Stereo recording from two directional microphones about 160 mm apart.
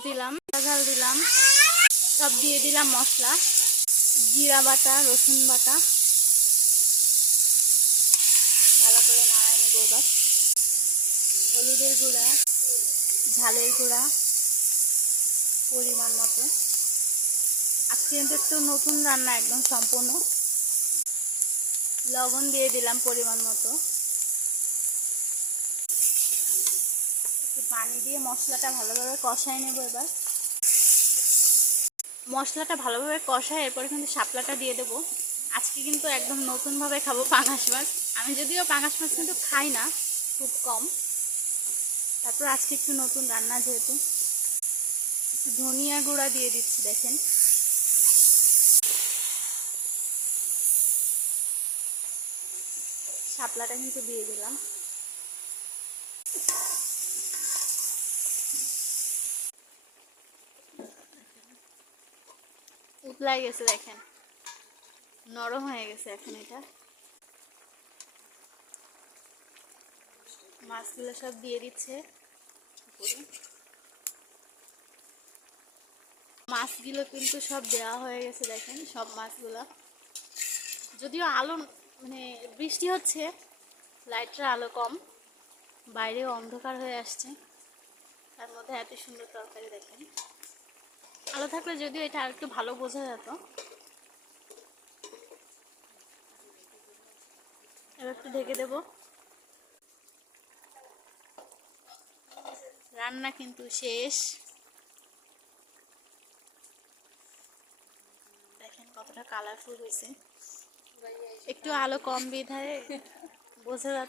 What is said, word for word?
দিলাম, ঝাল দিলাম, সব দিয়ে দিলাম মশলা, জিরা বাটা, রসুন বাটা, ভালো করে নাড়াই নেব। এবার হলুদের গুঁড়া, ঝালের গুঁড়া পরিমাণ মতো। আজকে কিন্তু একটু নতুন রান্না, একদম সম্পূর্ণ। লবণ দিয়ে দিলাম পরিমাণ মতো। একটু পানি দিয়ে মশলাটা ভালোভাবে কষাই নেব। এবার মশলাটা ভালোভাবে কষায় এরপরে কিন্তু শাপলাটা দিয়ে দেবো। আজকে কিন্তু একদম নতুনভাবে খাবো পাঙাশ মাছ। আমি যদিও পাঙাশ মাছ কিন্তু খাই না, খুব কম। তারপর আজকে একটু নতুন রান্না যেহেতু, একটু ধনিয়া গুঁড়া দিয়ে দিচ্ছি। দেখেন শাপলাটা কিন্তু দিয়ে দিলাম। উতলাই গেছে, দেখেন নরম হয়ে গেছে। এখন এটা মাছগুলো সব দিয়ে দিচ্ছে। মাছগুলো কিন্তু সব দেওয়া হয়ে গেছে, দেখেন সব মাছগুলো। যদিও আলো মানে বৃষ্টি হচ্ছে, লাইটের আলো কম, বাইরে অন্ধকার হয়ে আসছে, তার মধ্যে এত সুন্দর তরকারি। দেখেন আলো থাকলে যদিও এটা আর একটু ভালো বোঝা যেত। এবার একটু ঢেকে দেব। রান্না কিন্তু শেষ। দেখেন কতটা কালারফুল হয়েছে। একটু আলো কম বিধায় বোঝা যাচ্ছে।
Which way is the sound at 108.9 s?
10° left (ahead or behind).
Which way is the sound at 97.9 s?
10° left (ahead or behind).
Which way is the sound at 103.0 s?
Centre (ahead or behind).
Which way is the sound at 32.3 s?
5° left (ahead or behind).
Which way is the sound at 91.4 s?
Centre (ahead or behind).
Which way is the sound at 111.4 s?
10° left (ahead or behind).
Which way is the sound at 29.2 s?
20° left (ahead or behind).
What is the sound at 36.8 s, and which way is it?
Speech, 10° left (ahead or behind).